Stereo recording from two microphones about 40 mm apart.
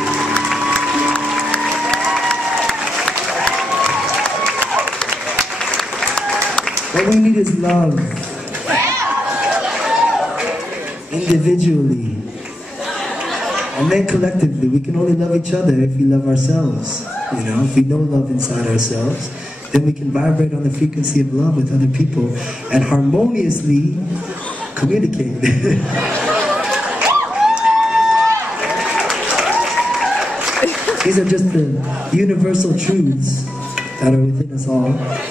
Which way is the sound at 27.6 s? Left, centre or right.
Centre.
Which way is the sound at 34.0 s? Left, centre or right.
Centre.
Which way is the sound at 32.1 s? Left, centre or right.
Centre.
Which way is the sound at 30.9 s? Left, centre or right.
Right.